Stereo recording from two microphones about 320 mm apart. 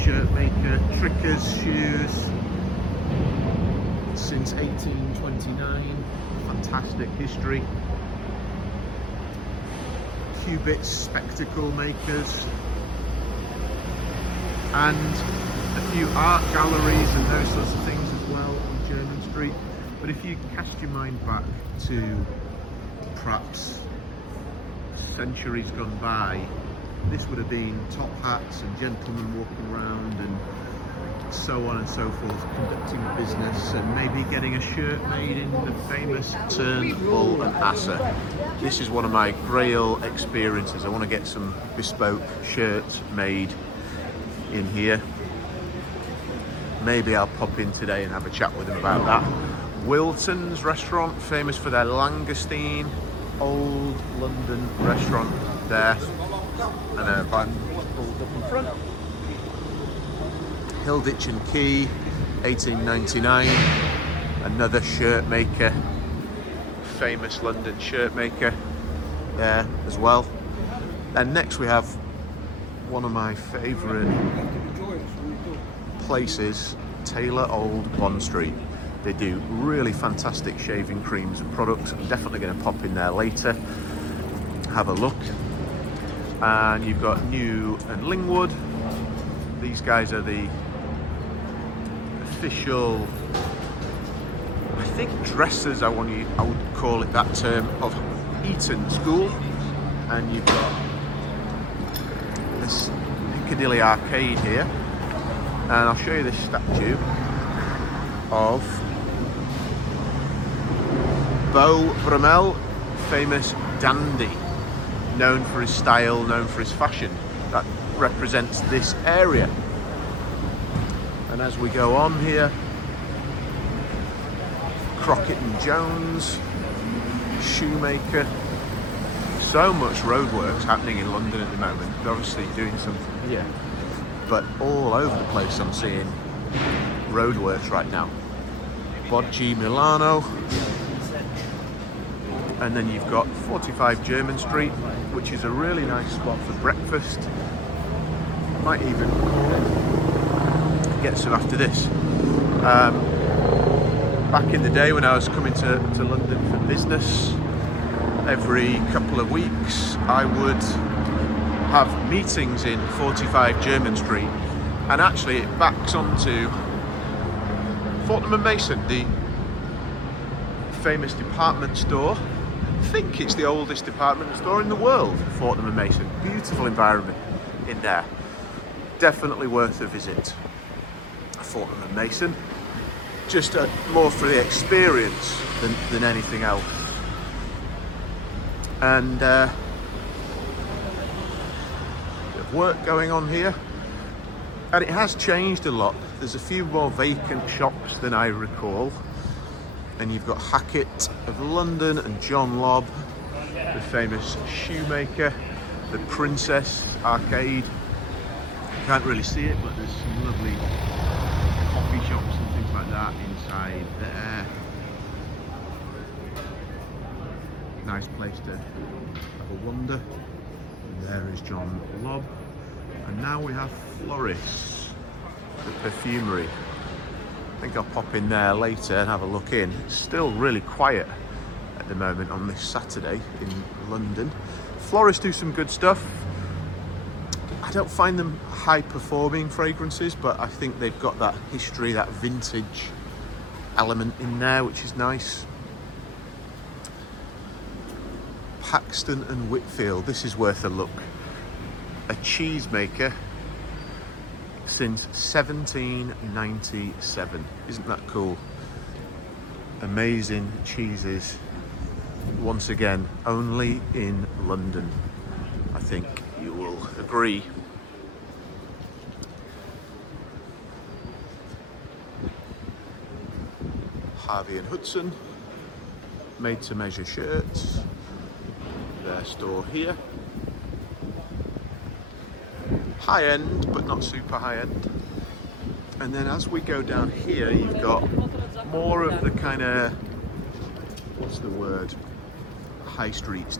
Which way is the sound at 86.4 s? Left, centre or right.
Centre.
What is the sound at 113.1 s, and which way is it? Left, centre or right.
Speech, centre.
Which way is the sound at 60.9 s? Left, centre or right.
Centre.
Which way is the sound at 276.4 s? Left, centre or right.
Centre.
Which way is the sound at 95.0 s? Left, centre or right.
Centre.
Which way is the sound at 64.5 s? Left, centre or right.
Centre.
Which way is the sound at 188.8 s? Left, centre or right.
Centre.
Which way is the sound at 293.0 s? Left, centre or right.
Centre.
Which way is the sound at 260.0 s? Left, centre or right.
Centre.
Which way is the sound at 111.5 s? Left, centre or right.
Centre.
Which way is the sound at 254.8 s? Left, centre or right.
Centre.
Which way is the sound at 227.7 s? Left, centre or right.
Centre.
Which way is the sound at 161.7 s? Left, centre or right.
Centre.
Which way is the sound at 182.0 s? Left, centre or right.
Centre.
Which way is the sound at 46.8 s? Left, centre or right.
Centre.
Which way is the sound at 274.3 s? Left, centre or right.
Centre.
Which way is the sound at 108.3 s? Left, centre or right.
Centre.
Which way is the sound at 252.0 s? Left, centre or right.
Centre.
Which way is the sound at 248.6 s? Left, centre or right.
Centre.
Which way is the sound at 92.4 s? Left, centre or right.
Centre.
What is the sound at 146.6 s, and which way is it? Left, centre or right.
Speech, centre.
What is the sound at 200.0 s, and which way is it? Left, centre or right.
Speech, centre.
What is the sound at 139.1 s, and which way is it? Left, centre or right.
Speech, centre.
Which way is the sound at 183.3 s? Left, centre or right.
Centre.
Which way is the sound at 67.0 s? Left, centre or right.
Centre.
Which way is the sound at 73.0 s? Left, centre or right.
Centre.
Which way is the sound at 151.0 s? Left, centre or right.
Centre.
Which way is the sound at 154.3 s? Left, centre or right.
Centre.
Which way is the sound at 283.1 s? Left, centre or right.
Centre.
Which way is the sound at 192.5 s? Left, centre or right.
Centre.